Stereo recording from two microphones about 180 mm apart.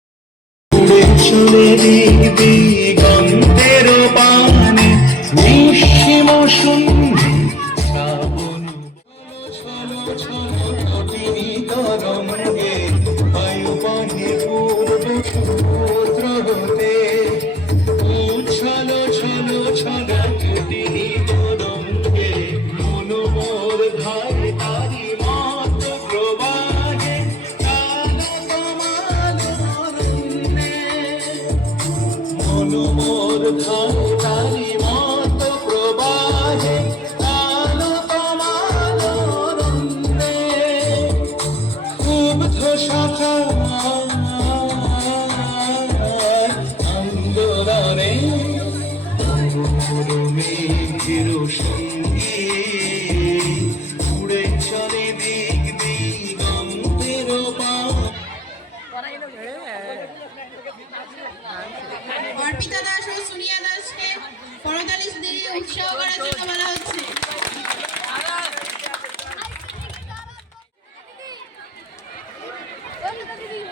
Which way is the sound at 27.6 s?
45° left (ahead or behind).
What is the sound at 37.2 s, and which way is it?
Music, 20° left (ahead or behind).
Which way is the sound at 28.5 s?
65° left (ahead or behind).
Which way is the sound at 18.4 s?
75° left (ahead or behind).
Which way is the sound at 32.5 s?
40° left (ahead or behind).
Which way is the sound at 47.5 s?
35° left (ahead or behind).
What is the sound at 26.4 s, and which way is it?
Music, 35° left (ahead or behind).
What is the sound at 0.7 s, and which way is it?
Music, 35° left (ahead or behind).